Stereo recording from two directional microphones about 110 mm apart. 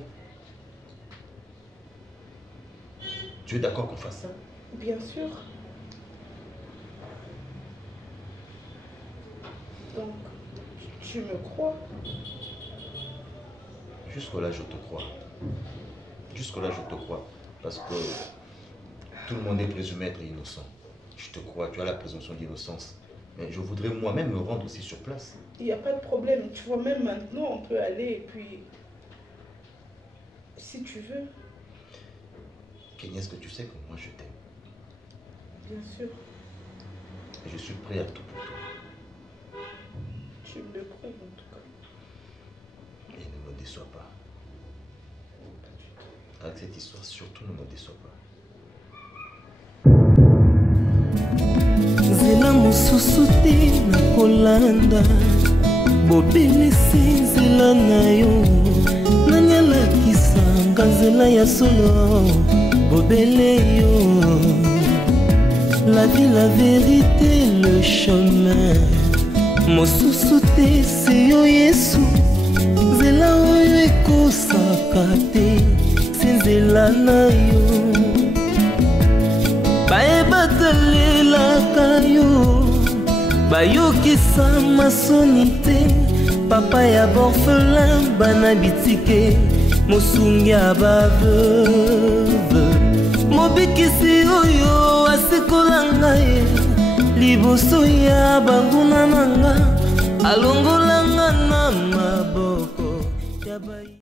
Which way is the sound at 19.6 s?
Centre (ahead or behind).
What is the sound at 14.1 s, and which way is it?
Speech, centre (ahead or behind).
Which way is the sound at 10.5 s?
25° right (ahead or behind).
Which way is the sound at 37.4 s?
Centre (ahead or behind).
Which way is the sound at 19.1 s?
25° right (ahead or behind).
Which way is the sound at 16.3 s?
Centre (ahead or behind).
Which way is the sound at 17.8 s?
25° right (ahead or behind).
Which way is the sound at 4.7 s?
25° right (ahead or behind).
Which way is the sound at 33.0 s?
Centre (ahead or behind).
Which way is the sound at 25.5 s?
25° right (ahead or behind).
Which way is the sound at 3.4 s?
Centre (ahead or behind).